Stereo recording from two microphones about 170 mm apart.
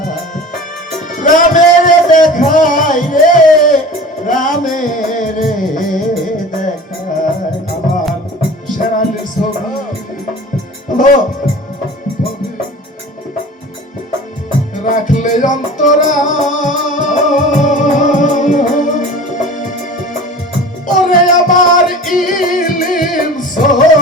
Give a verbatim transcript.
রামের দেখাই রে রামের দেখাই আমার সেরালি ছবি রাখলে অন্তরা ওরে আমার ইলিম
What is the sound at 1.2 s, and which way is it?
Music, 50° left (ahead or behind).